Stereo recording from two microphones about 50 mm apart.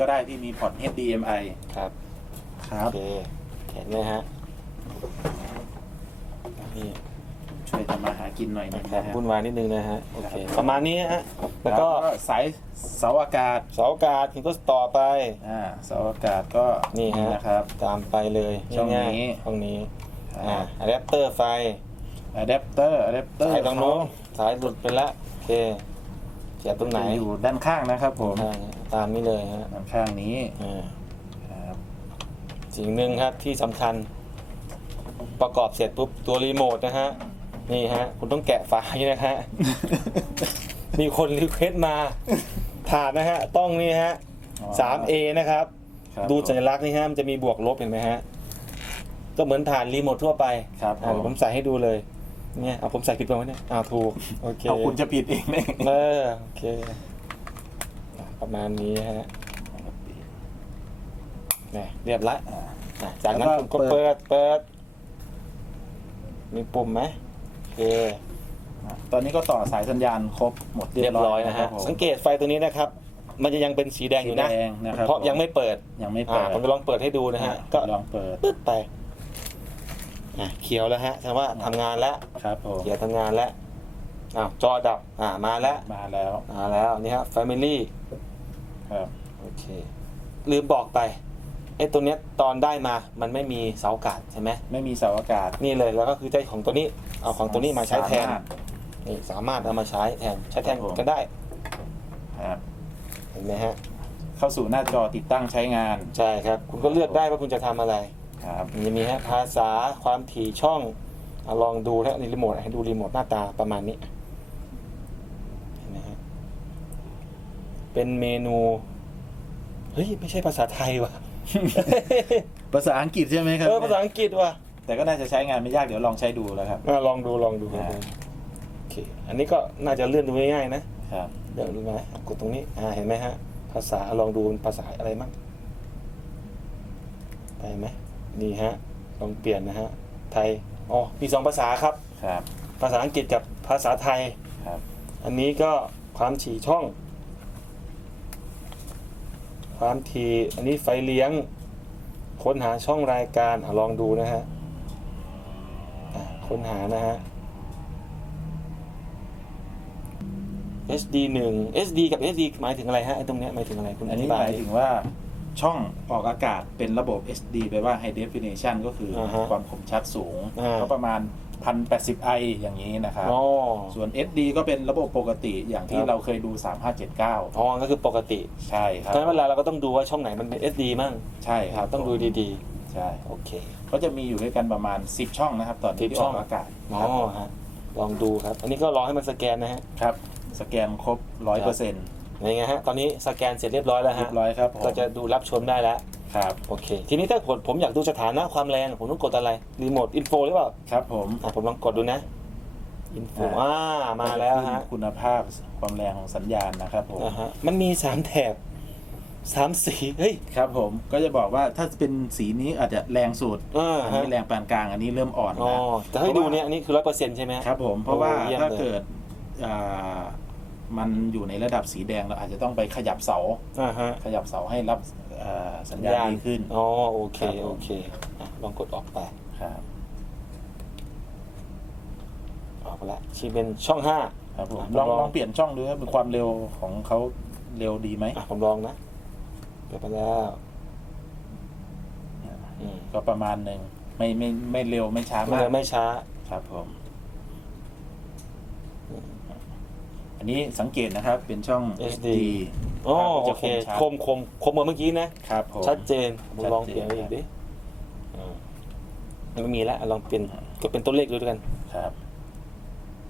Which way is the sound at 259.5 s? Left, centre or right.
Right.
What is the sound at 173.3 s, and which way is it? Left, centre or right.
Speech, right.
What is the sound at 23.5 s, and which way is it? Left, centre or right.
Speech, right.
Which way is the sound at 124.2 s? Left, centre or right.
Centre.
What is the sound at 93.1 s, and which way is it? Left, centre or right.
Speech, right.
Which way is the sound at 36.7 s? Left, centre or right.
Right.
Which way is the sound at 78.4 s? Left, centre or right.
Right.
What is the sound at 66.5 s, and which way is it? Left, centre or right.
Speech, right.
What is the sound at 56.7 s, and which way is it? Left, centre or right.
Typing, centre.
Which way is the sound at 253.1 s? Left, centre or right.
Centre.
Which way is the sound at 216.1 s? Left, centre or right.
Right.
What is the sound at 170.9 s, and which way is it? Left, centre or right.
A man's voice, centre.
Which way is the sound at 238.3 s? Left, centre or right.
Right.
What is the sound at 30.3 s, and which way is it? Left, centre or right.
Speech, left.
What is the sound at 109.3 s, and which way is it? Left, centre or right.
A man's voice, right.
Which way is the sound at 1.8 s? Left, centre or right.
Right.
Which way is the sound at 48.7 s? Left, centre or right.
Left.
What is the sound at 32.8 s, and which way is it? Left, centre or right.
A man's voice, right.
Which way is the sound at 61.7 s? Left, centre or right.
Centre.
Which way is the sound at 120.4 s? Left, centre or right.
Right.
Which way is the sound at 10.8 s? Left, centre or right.
Right.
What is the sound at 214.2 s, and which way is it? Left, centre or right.
A man's voice, centre.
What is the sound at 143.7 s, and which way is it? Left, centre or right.
Speech, centre.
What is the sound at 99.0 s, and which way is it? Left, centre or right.
Speech, right.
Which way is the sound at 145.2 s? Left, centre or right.
Centre.